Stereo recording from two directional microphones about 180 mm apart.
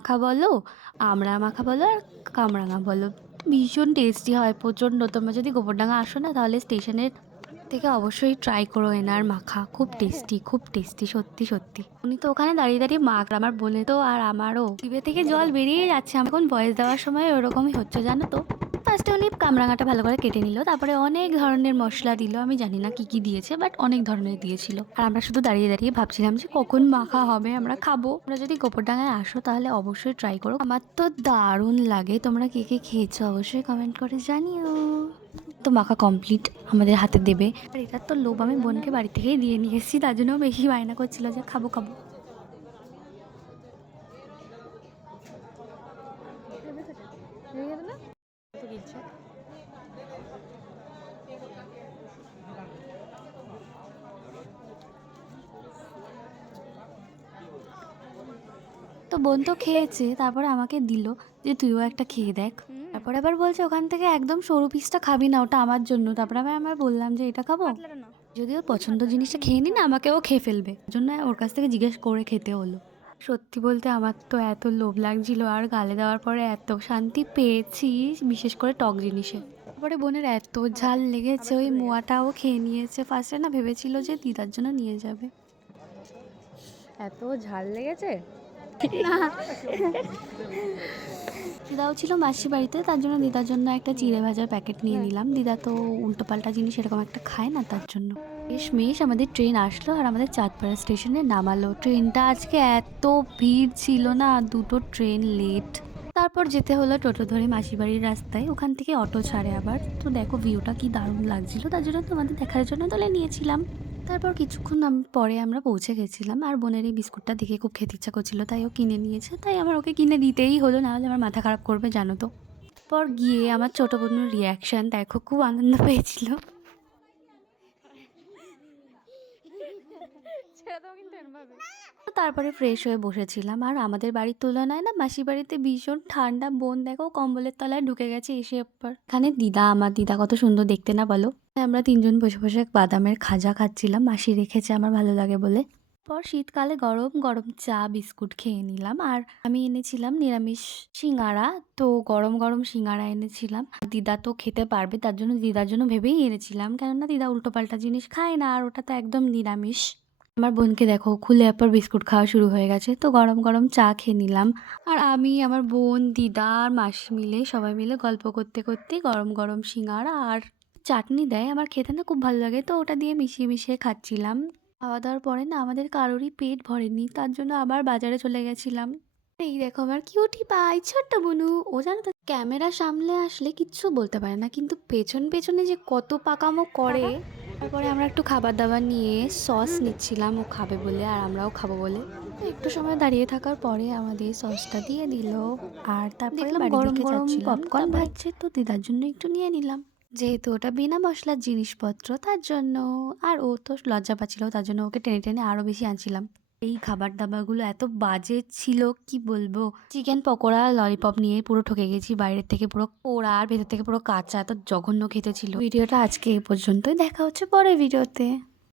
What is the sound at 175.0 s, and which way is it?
Speech, 35° right (ahead or behind).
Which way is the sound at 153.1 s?
35° right (ahead or behind).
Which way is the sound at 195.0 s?
40° right (ahead or behind).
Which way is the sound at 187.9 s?
60° right (ahead or behind).